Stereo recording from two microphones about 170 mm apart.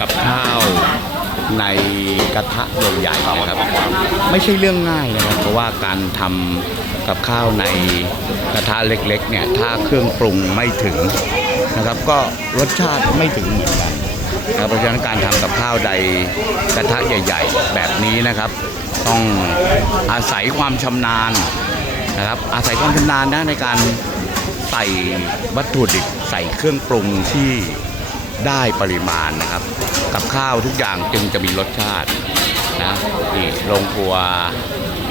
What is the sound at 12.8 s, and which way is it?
Speech, 35° left (ahead or behind).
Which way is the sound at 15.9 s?
20° left (ahead or behind).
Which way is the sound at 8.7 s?
15° left (ahead or behind).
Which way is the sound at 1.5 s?
20° left (ahead or behind).